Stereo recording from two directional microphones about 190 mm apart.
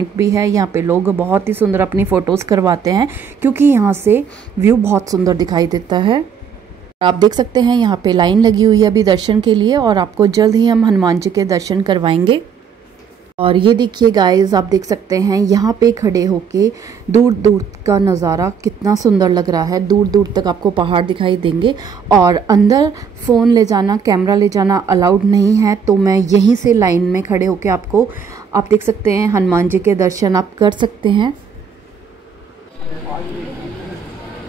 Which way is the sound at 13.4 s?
25° right (ahead or behind).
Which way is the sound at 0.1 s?
15° right (ahead or behind).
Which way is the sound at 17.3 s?
15° right (ahead or behind).